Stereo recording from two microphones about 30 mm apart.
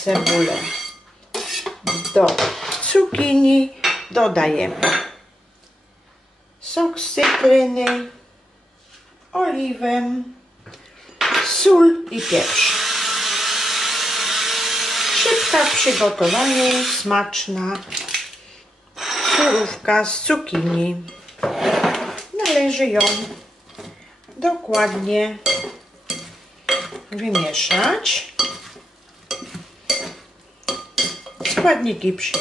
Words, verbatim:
cebulę do cukinii, dodajemy sok z cytryny, oliwę, sól i pieprz. Szybka w przygotowaniu, smaczna surówka z cukinii. Należy ją dokładnie wymieszać. Składniki przyjemne.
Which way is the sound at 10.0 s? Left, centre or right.
Centre.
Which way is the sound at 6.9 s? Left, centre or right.
Left.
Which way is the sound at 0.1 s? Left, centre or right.
Centre.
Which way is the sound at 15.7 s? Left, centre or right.
Centre.